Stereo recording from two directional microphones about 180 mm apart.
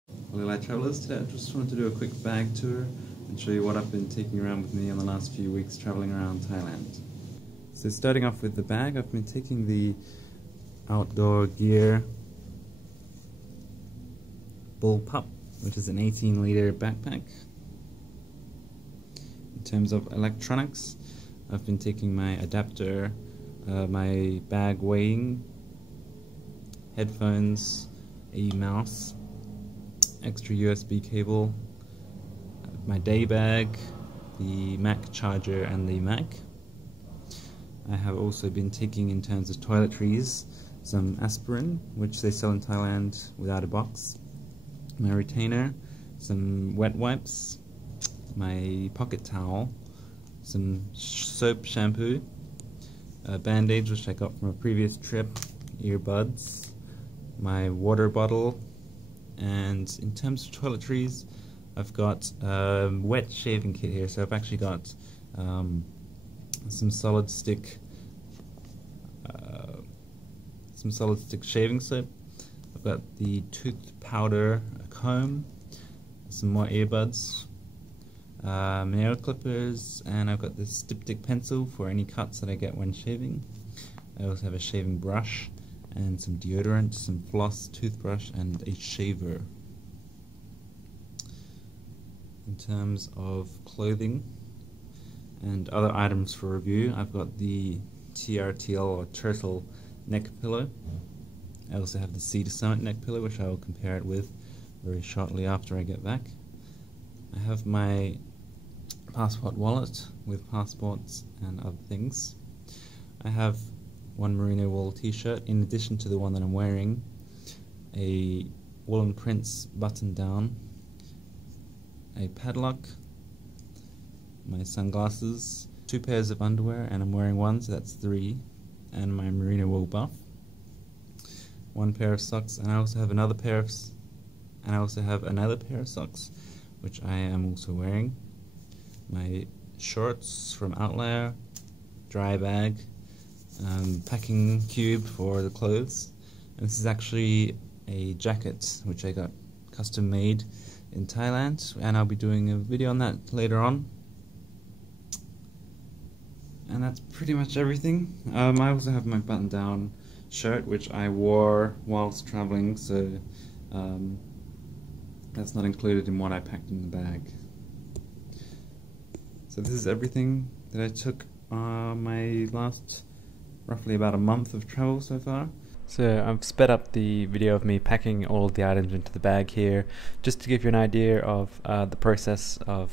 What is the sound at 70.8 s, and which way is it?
Speech, 5° left (ahead or behind).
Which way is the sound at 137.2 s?
5° left (ahead or behind).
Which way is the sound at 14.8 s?
10° left (ahead or behind).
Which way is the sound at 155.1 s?
5° right (ahead or behind).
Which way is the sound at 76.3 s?
5° left (ahead or behind).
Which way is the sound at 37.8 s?
10° right (ahead or behind).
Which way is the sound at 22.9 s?
Centre (ahead or behind).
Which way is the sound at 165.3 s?
5° left (ahead or behind).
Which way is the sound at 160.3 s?
Centre (ahead or behind).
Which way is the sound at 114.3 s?
Centre (ahead or behind).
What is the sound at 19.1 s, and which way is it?
Speech, centre (ahead or behind).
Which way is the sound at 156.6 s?
Centre (ahead or behind).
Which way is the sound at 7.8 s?
10° left (ahead or behind).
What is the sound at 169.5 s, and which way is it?
Speech, 5° left (ahead or behind).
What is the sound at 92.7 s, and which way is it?
Speech, 5° right (ahead or behind).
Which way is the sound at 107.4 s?
5° left (ahead or behind).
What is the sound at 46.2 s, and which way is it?
Speech, 5° left (ahead or behind).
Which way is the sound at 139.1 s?
Centre (ahead or behind).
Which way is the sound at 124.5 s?
5° left (ahead or behind).